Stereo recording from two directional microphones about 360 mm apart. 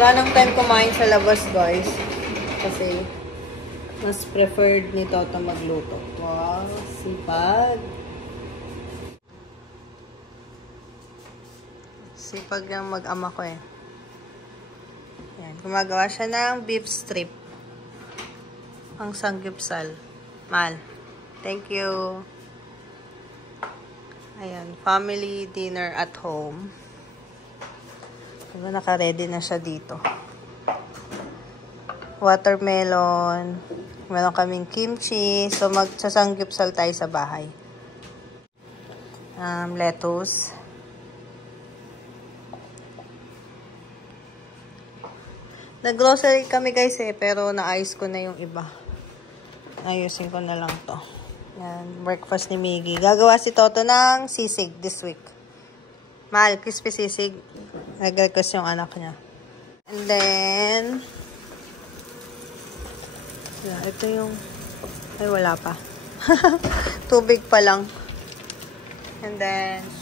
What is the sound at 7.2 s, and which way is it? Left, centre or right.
A woman's voice, centre.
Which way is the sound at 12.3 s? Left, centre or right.
Centre.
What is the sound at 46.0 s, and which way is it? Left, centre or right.
Speech, centre.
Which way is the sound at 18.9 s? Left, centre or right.
Centre.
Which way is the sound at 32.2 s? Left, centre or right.
Centre.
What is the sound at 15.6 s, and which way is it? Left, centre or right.
A woman's voice, centre.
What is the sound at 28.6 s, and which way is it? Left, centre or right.
Speech, centre.